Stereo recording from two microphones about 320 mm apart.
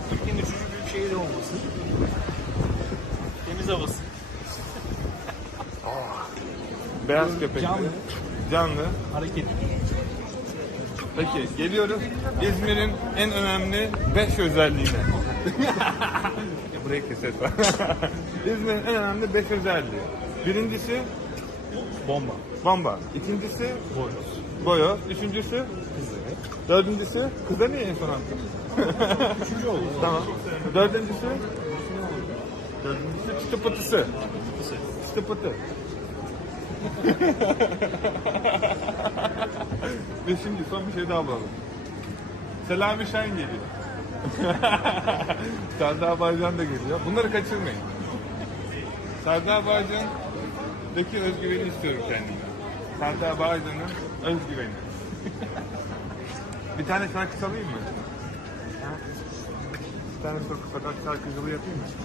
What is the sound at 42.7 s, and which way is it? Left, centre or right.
Speech, centre.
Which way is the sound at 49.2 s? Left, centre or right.
Centre.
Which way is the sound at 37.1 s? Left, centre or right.
Left.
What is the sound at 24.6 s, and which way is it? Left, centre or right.
Speech, centre.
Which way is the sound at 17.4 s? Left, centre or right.
Centre.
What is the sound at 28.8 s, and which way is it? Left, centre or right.
Speech, centre.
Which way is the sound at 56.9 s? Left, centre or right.
Centre.